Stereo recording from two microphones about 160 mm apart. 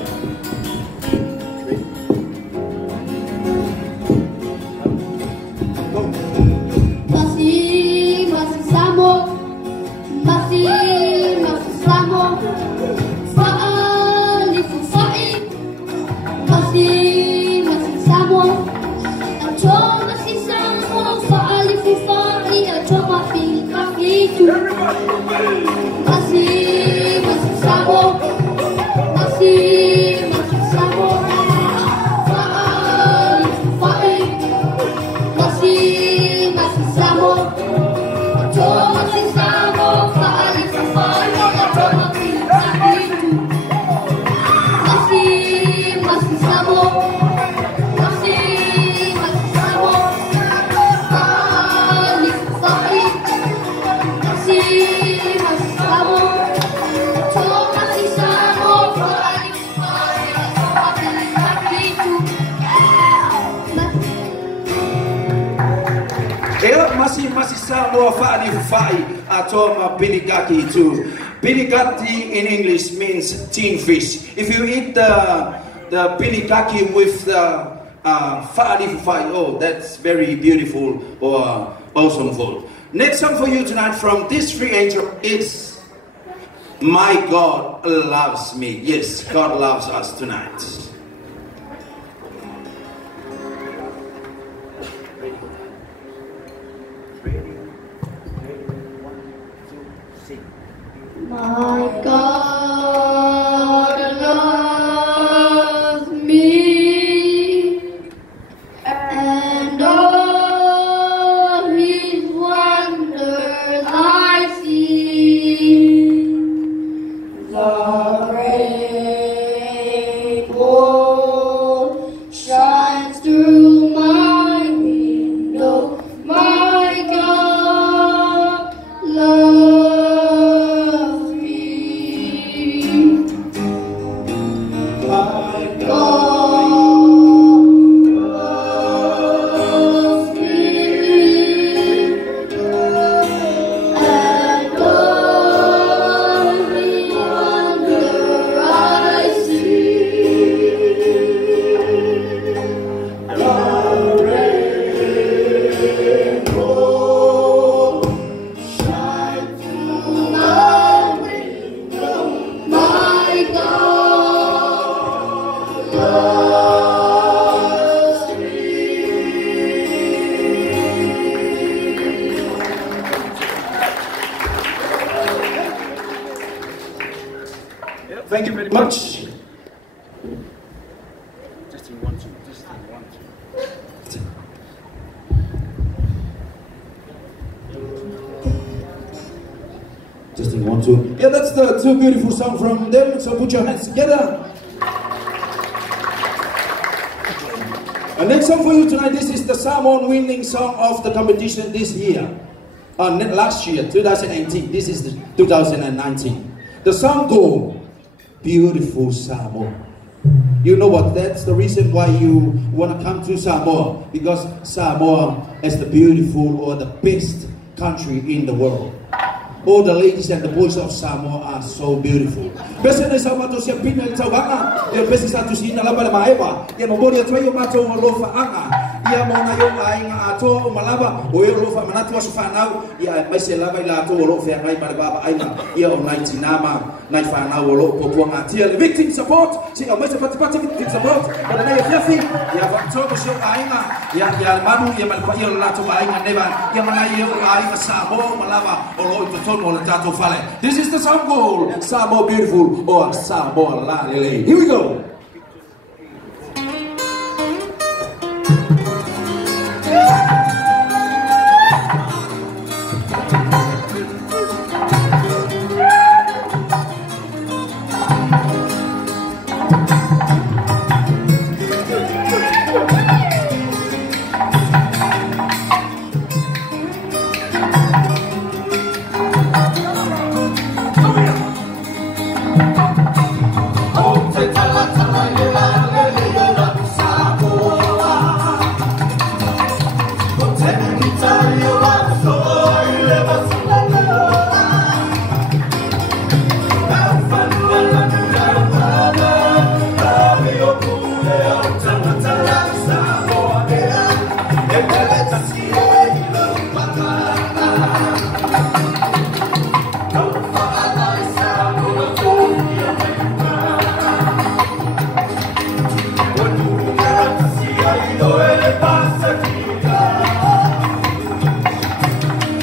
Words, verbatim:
Masih samo fa'ali fa'i atoma biligati too. Biligati in English means tin fish. If you eat the the biligati with the uh, fa'ali fa'i, oh, that's very beautiful or awesome food. Next song for you tonight from these three angels is My God Loves Me. Yes, God loves us tonight. My God loves me, and all His wonders I see. The rainbow shines through my window. My God loves Thank you very much. Testing one, two, testing one, two. Testing one, two. Yeah, that's the two beautiful songs from them, so put your hands together. And next song for you tonight, this is the Salmon winning song of the competition this year. Uh, last year, two thousand eighteen. This is the two thousand nineteen. The song goes, Beautiful Samoa. You know what? That's the reason why you want to come to Samoa. Because Samoa is the beautiful or the best country in the world. All the ladies and the boys of Samoa are so beautiful. Besane sa mato siya pinal tawanga. Dia besi satu sina laba na maeba. Dia mabori atwayo mato lofa anga. Ia mo na yung ainga ato malaba. O yo lofa manatu asufanau. Ia mai se laba ila ato lofa ngai para baba aina. Ia online tinama nai fanau lo popuanga tia victim support. Si mai se pati-pati victim support. Para nai fiafi. Ia va togo sio ainga. Ia ia manu ia malpa ia lato ainga neva. Ia manai yo ainga Samoa malaba. O lo This is the song called Samoa Beautiful or Samoa La Lele. Here we go.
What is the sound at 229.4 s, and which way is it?
A man's voice, 55° right (ahead or behind).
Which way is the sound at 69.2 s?
50° right (ahead or behind).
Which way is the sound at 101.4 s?
50° right (ahead or behind).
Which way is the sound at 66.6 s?
50° right (ahead or behind).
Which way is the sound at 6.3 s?
50° right (ahead or behind).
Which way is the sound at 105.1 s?
50° right (ahead or behind).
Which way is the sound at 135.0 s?
50° right (ahead or behind).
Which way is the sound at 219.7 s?
55° right (ahead or behind).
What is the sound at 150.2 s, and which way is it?
Choir, 50° right (ahead or behind).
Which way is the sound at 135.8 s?
50° right (ahead or behind).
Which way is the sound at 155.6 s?
55° right (ahead or behind).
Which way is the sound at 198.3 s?
60° right (ahead or behind).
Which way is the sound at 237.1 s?
65° right (ahead or behind).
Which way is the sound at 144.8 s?
40° right (ahead or behind).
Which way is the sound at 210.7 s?
60° right (ahead or behind).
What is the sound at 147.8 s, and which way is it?
Music, 40° right (ahead or behind).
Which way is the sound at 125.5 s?
50° right (ahead or behind).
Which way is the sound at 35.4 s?
45° right (ahead or behind).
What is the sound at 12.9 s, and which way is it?
Music, 50° right (ahead or behind).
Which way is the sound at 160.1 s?
55° right (ahead or behind).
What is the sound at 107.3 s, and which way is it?
Music, 50° right (ahead or behind).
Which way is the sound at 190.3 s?
50° right (ahead or behind).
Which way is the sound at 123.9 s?
45° right (ahead or behind).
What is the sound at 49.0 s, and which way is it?
Music, 50° right (ahead or behind).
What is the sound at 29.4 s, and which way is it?
Music, 50° right (ahead or behind).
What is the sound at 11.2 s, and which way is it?
Child singing, 50° right (ahead or behind).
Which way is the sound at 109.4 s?
50° right (ahead or behind).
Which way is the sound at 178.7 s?
55° right (ahead or behind).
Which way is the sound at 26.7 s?
50° right (ahead or behind).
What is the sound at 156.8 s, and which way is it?
Choir, 55° right (ahead or behind).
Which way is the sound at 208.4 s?
60° right (ahead or behind).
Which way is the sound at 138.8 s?
40° right (ahead or behind).